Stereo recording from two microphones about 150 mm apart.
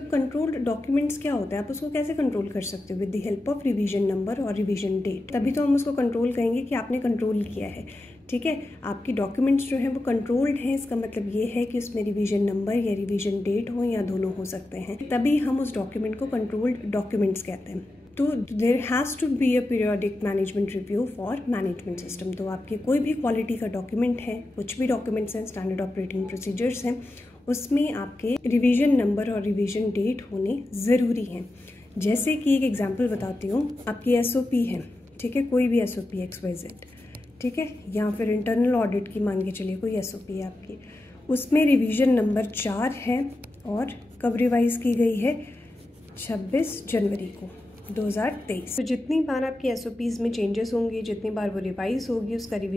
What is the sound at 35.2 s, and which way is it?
A woman's voice, 15° left (ahead or behind).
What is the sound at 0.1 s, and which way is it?
A woman's voice, 15° left (ahead or behind).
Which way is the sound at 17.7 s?
15° left (ahead or behind).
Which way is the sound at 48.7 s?
Centre (ahead or behind).